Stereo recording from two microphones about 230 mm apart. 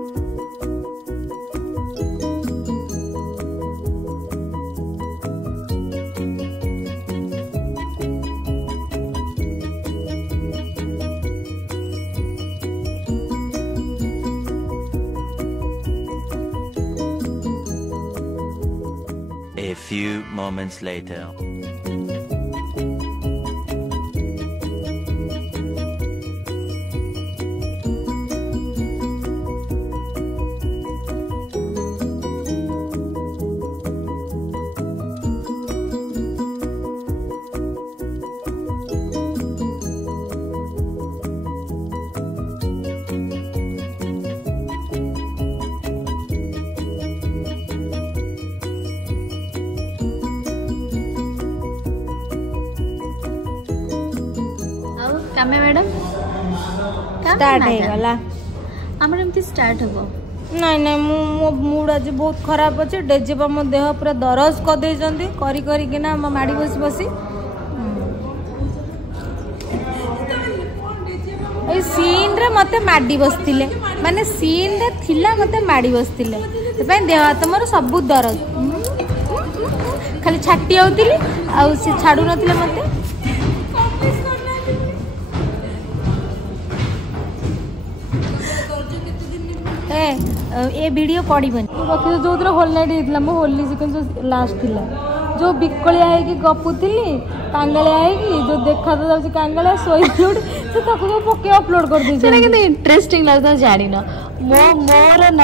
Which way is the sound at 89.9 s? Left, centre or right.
Centre.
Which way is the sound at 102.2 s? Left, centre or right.
Right.